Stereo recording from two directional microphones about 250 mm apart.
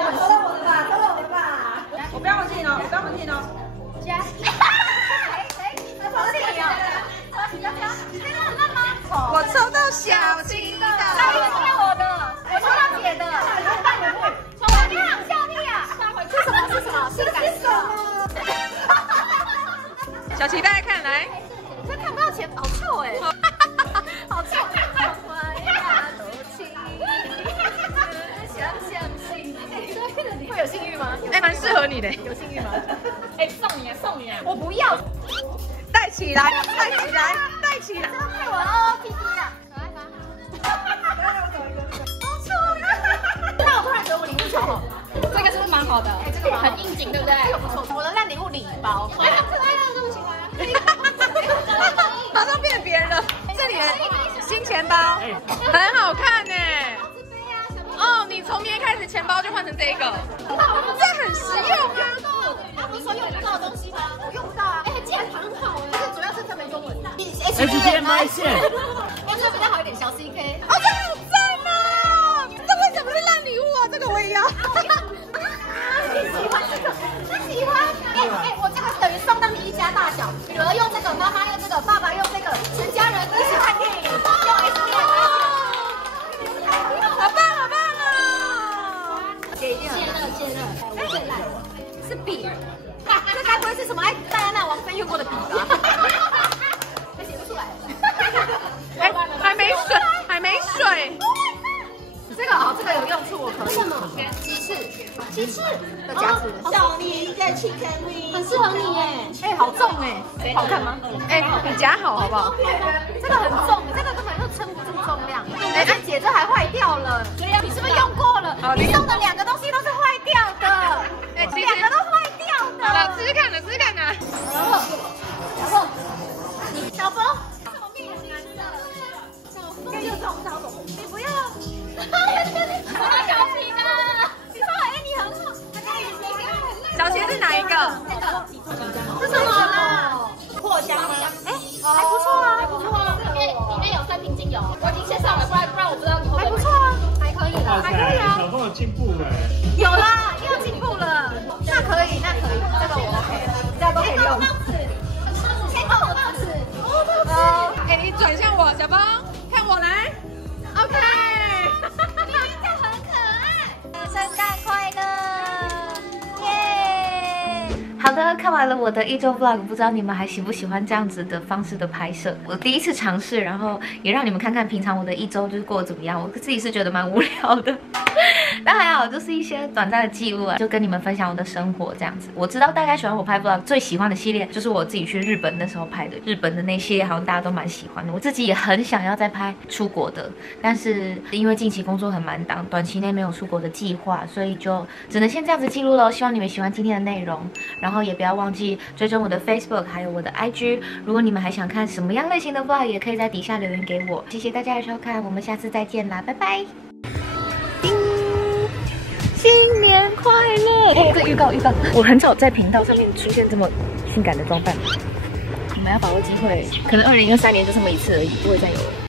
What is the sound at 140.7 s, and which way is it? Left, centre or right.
Chatter, right.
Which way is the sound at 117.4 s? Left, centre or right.
Right.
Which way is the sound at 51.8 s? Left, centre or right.
Centre.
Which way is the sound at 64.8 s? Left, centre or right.
Right.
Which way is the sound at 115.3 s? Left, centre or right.
Centre.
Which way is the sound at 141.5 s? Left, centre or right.
Centre.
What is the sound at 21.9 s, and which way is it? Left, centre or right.
Music, centre.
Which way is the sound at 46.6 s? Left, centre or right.
Right.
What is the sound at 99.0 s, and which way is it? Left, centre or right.
Chatter, centre.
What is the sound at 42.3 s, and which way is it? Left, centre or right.
Music, centre.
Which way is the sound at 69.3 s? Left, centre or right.
Right.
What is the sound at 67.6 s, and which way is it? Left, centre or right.
Speech, centre.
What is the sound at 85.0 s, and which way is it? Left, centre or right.
Music, centre.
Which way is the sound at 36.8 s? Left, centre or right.
Centre.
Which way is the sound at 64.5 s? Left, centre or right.
Centre.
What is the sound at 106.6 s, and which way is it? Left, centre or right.
Music, right.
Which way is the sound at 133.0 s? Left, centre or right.
Right.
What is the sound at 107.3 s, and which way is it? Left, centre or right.
Speech, right.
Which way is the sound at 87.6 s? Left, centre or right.
Centre.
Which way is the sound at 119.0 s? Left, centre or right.
Centre.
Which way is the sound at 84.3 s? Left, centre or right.
Right.